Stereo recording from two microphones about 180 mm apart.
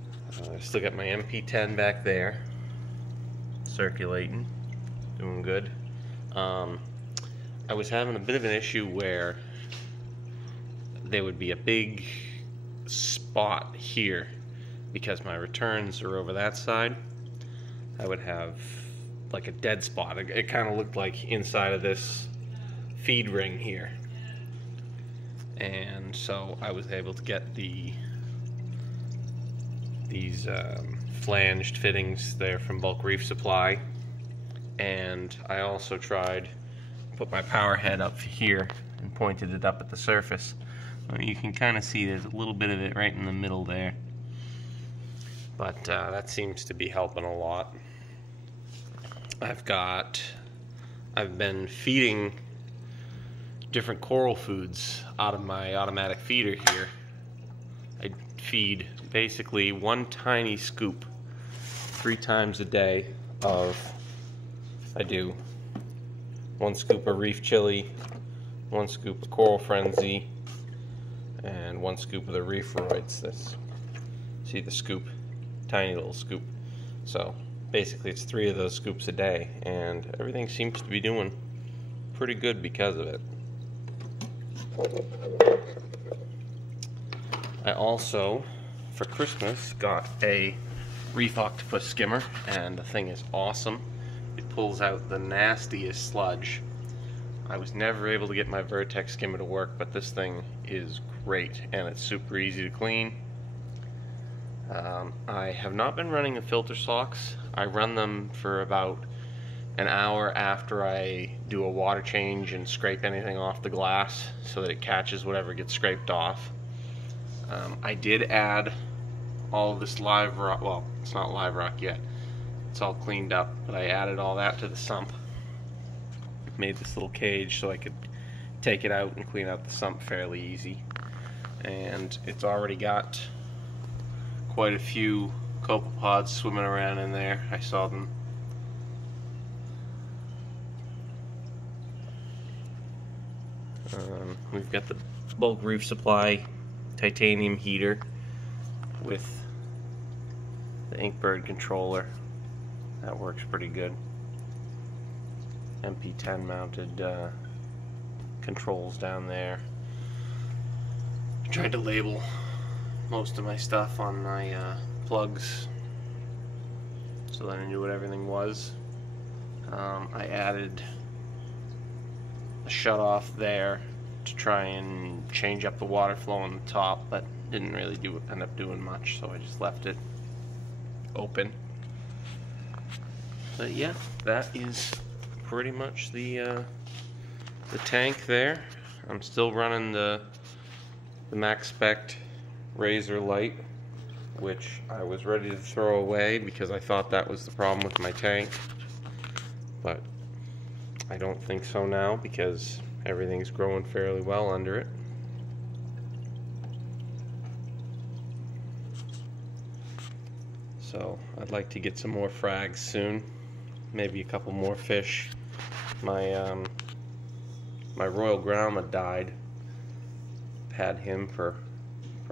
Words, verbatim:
Uh, I still got my M P ten back there, circulating, doing good. Um, I was having a bit of an issue where there would be a big spot here because my returns are over that side. I would have like a dead spot. It, it kind of looked like inside of this feed ring here. And so I was able to get the these um, flanged fittings there from Bulk Reef Supply, and I also tried to put my power head up here and pointed it up at the surface. Well, you can kind of see there's a little bit of it right in the middle there, but uh, that seems to be helping a lot. I've got I've been feeding different coral foods out of my automatic feeder here. I feed basically one tiny scoop three times a day of, I do one scoop of Reef Chili, one scoop of Coral Frenzy, and one scoop of the Reefroids. This, see the scoop, tiny little scoop. So basically it's three of those scoops a day, and everything seems to be doing pretty good because of it. I also, for Christmas, got a Reef Octopus skimmer, and the thing is awesome. It pulls out the nastiest sludge. I was never able to get my Vertex skimmer to work, but this thing is great, and it's super easy to clean. Um, I have not been running the filter socks. I run them for about an hour after I do a water change and scrape anything off the glass so that it catches whatever gets scraped off. Um, I did add all of this live rock, well, it's not live rock yet, it's all cleaned up, but I added all that to the sump. Made this little cage so I could take it out and clean out the sump fairly easy. And it's already got quite a few copepods swimming around in there. I saw them. Um, we've got the Bulk Reef Supply titanium heater with the Inkbird controller. That works pretty good. M P ten mounted uh, controls down there. I tried to label most of my stuff on my uh, plugs so that I knew what everything was. Um, I added a shut off there to try and change up the water flow on the top, but didn't really do end up doing much, so I just left it open. But yeah, that is pretty much the uh, the tank there. I'm still running the the Max Spect Razor light, which I was ready to throw away because I thought that was the problem with my tank, but I don't think so now because everything's growing fairly well under it. So I'd like to get some more frags soon, maybe a couple more fish. My um, my Royal Grommet died. Had him for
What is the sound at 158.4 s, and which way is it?
Speech, 15° left (ahead or behind).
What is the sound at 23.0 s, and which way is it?
Speech, 10° left (ahead or behind).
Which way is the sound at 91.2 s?
Centre (ahead or behind).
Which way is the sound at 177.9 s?
10° right (ahead or behind).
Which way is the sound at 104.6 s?
15° left (ahead or behind).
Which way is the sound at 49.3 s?
Centre (ahead or behind).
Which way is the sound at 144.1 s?
Centre (ahead or behind).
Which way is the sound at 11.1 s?
5° left (ahead or behind).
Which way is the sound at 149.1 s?
10° left (ahead or behind).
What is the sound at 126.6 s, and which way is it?
Speech, 5° left (ahead or behind).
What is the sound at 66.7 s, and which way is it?
Speech, 15° left (ahead or behind).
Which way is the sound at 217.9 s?
5° left (ahead or behind).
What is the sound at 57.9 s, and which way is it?
Speech, 5° left (ahead or behind).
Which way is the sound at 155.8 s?
20° left (ahead or behind).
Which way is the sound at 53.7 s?
5° left (ahead or behind).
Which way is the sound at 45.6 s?
Centre (ahead or behind).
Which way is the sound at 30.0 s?
10° left (ahead or behind).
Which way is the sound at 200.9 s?
5° left (ahead or behind).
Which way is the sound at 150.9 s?
15° left (ahead or behind).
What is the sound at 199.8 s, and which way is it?
Speech, centre (ahead or behind).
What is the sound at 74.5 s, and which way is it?
Speech, 5° left (ahead or behind).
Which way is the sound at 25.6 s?
5° left (ahead or behind).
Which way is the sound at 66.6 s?
10° left (ahead or behind).